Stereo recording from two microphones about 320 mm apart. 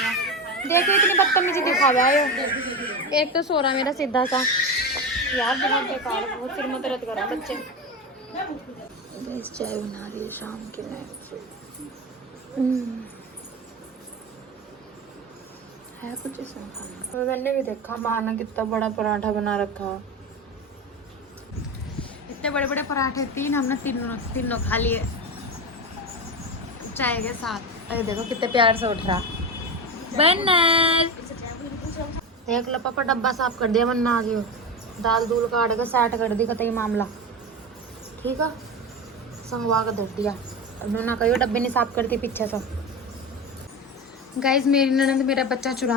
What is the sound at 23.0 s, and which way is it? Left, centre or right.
A woman's voice, centre.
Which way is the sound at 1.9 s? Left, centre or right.
Left.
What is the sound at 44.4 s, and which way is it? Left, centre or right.
A woman's voice, centre.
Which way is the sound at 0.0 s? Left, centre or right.
Centre.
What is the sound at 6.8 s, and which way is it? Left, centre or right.
A woman's voice, centre.